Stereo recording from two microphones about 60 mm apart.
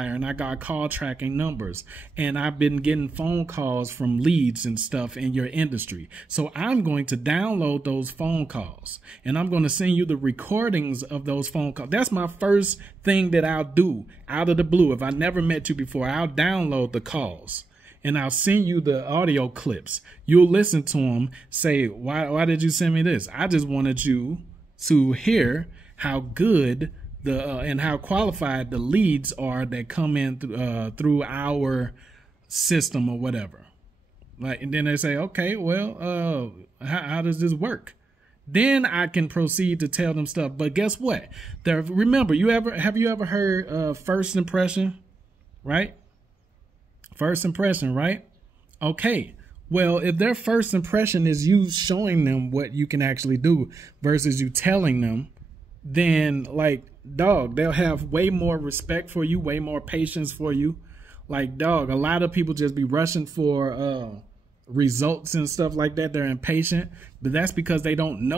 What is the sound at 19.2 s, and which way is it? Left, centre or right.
Speech, right.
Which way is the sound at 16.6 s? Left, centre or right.
Right.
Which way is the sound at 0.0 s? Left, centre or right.
Centre.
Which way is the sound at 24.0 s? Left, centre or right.
Right.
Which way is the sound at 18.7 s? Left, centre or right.
Right.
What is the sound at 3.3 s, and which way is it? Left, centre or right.
Speech, right.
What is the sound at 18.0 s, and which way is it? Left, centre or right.
Speech, right.